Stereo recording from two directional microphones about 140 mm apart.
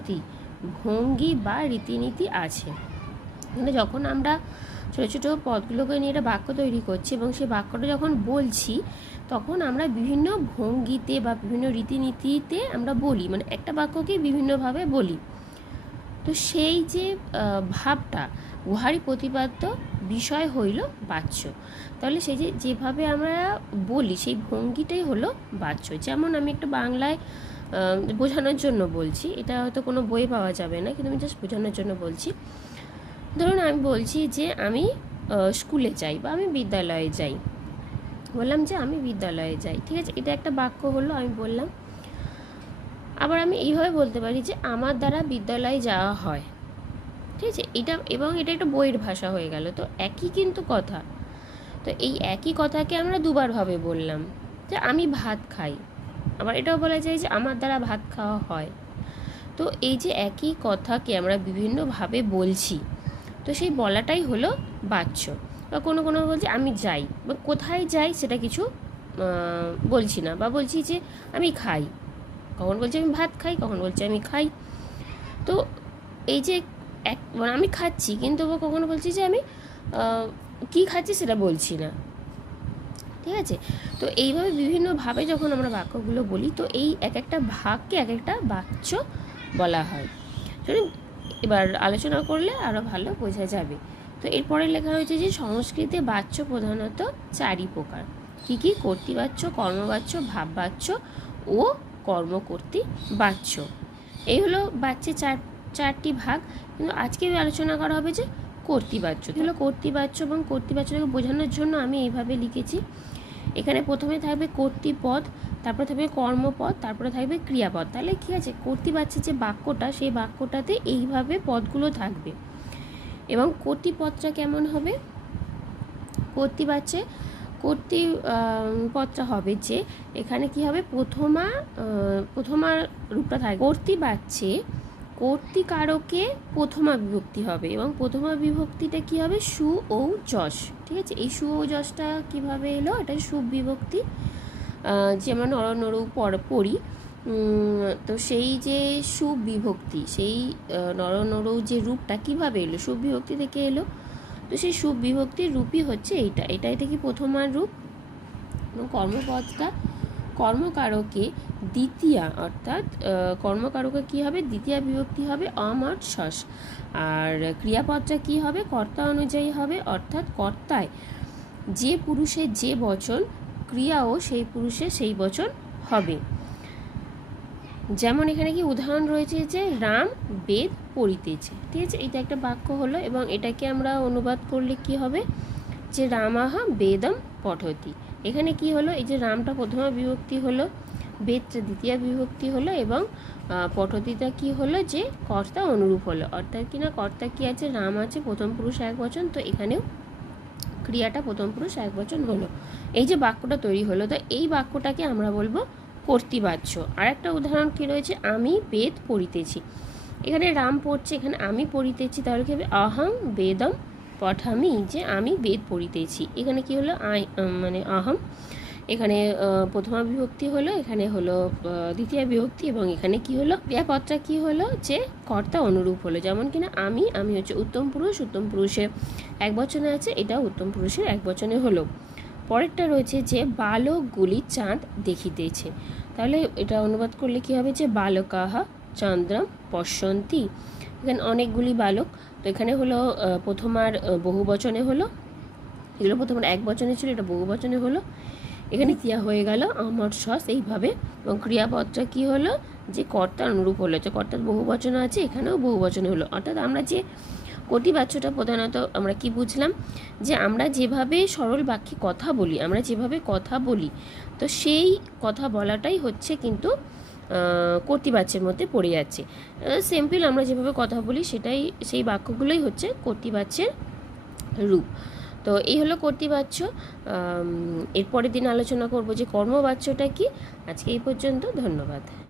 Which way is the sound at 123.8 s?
30° right (ahead or behind).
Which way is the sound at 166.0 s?
30° right (ahead or behind).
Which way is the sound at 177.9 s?
5° right (ahead or behind).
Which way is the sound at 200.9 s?
10° right (ahead or behind).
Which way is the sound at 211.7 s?
10° right (ahead or behind).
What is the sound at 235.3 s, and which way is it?
A woman's voice, 5° right (ahead or behind).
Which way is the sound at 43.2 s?
10° right (ahead or behind).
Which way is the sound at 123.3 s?
15° right (ahead or behind).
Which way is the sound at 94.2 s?
10° right (ahead or behind).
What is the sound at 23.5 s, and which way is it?
Speech, 10° right (ahead or behind).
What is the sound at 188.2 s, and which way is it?
A woman's voice, 10° right (ahead or behind).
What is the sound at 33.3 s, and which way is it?
Speech, centre (ahead or behind).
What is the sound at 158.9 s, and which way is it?
A woman's voice, 35° right (ahead or behind).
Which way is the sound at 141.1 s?
15° right (ahead or behind).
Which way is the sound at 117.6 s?
10° right (ahead or behind).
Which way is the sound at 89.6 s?
Centre (ahead or behind).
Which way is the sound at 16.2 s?
10° right (ahead or behind).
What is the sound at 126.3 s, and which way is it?
A woman's voice, 15° right (ahead or behind).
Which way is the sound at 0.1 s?
10° right (ahead or behind).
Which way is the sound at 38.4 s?
15° right (ahead or behind).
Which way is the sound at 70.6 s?
10° right (ahead or behind).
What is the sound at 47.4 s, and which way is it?
A woman's voice, 5° right (ahead or behind).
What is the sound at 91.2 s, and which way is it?
Speech, 10° right (ahead or behind).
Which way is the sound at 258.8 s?
5° right (ahead or behind).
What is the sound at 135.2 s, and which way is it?
A woman's voice, 15° right (ahead or behind).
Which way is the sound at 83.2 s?
5° right (ahead or behind).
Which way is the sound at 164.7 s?
10° right (ahead or behind).